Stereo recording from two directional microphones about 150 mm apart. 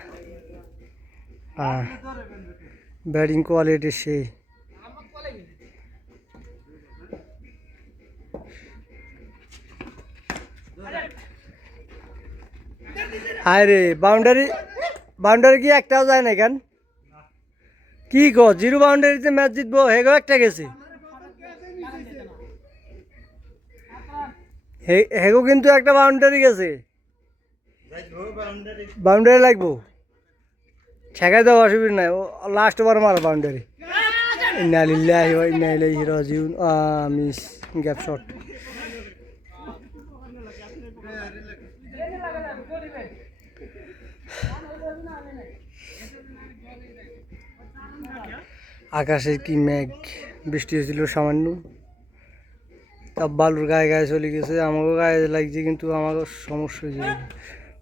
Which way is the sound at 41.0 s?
10° left (ahead or behind).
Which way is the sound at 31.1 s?
10° right (ahead or behind).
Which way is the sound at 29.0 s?
25° right (ahead or behind).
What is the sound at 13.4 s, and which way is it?
Speech, 10° right (ahead or behind).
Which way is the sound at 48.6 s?
5° left (ahead or behind).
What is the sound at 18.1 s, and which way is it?
A man's voice, 15° right (ahead or behind).